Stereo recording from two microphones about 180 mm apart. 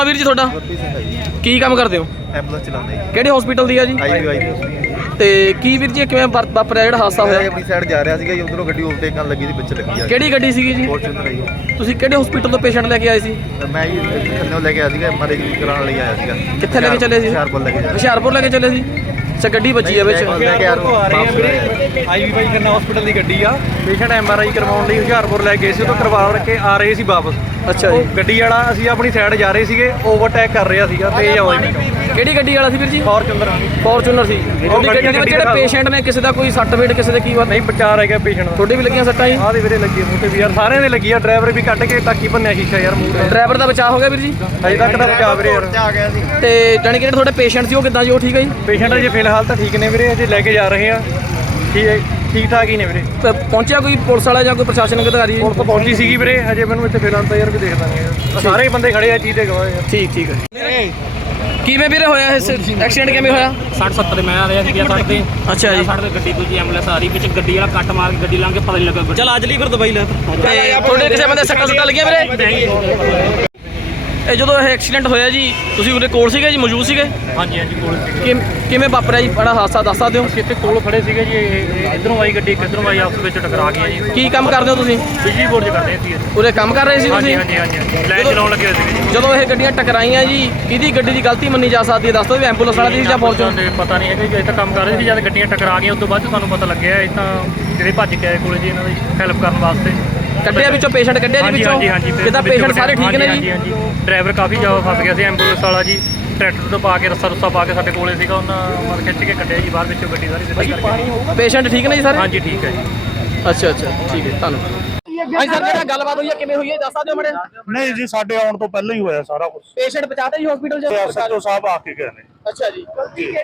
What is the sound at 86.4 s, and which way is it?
Speech, 5° right (ahead or behind).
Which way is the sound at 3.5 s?
5° right (ahead or behind).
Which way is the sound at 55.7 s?
Centre (ahead or behind).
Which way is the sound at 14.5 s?
5° right (ahead or behind).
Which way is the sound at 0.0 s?
5° right (ahead or behind).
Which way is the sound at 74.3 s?
15° right (ahead or behind).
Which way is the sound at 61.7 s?
10° right (ahead or behind).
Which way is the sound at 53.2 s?
15° right (ahead or behind).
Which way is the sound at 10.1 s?
10° right (ahead or behind).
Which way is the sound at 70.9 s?
5° right (ahead or behind).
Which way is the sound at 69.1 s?
35° right (ahead or behind).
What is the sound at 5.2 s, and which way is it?
Speech, 5° right (ahead or behind).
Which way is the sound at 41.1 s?
5° right (ahead or behind).